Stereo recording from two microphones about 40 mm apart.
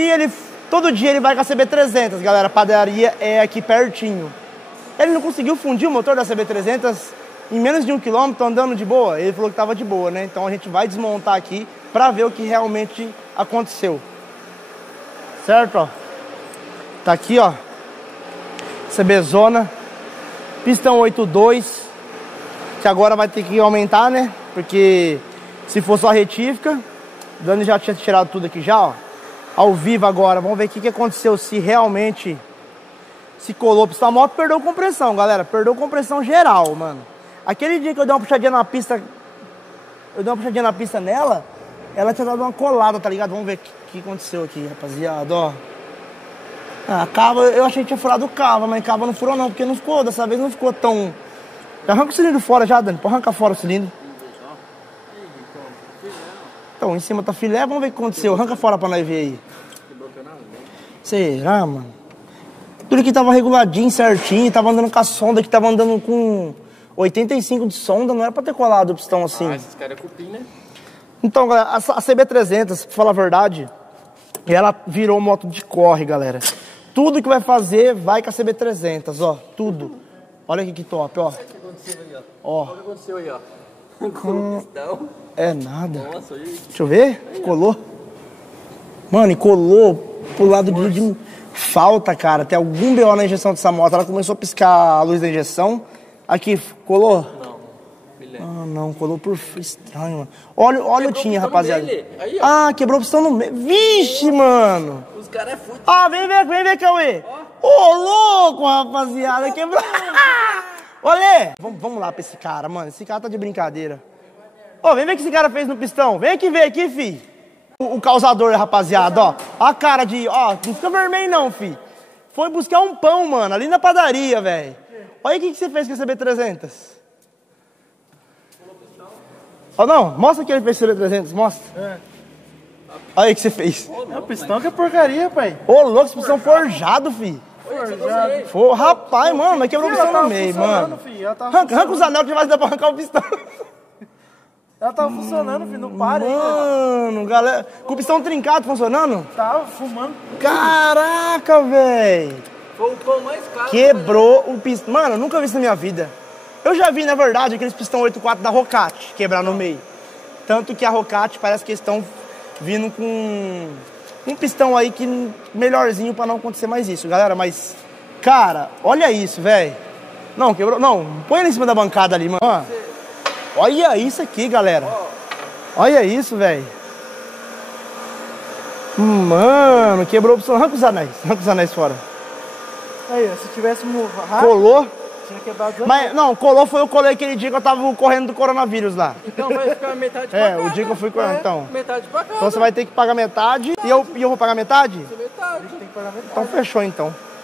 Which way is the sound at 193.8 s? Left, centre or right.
Centre.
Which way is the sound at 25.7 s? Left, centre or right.
Right.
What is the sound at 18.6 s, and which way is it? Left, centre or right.
A man's voice, centre.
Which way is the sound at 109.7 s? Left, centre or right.
Right.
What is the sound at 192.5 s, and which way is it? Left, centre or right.
Speech, centre.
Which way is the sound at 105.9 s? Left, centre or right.
Left.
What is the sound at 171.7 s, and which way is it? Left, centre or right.
Speech, centre.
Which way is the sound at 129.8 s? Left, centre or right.
Right.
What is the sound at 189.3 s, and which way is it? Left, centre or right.
Speech, right.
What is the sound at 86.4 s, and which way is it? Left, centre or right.
A man's voice, centre.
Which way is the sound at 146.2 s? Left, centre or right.
Centre.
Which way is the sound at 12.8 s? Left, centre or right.
Right.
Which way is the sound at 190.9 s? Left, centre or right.
Centre.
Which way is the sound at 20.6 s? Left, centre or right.
Right.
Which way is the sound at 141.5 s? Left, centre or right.
Right.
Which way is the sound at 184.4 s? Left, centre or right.
Centre.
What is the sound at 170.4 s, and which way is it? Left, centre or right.
Speech, right.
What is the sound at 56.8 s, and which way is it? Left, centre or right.
Speech, centre.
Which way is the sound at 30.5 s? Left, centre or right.
Left.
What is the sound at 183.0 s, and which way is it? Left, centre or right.
Speech, left.